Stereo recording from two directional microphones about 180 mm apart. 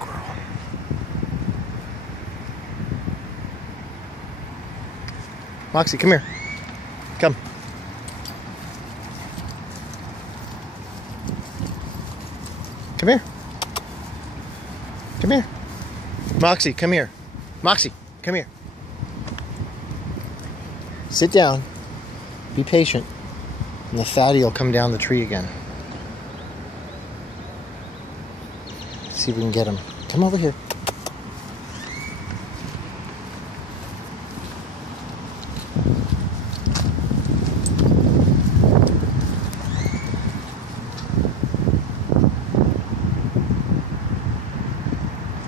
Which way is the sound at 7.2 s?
5° right (ahead or behind).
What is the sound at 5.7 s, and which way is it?
Speech, 20° left (ahead or behind).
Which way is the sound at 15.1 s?
25° left (ahead or behind).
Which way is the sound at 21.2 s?
25° left (ahead or behind).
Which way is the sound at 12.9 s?
20° left (ahead or behind).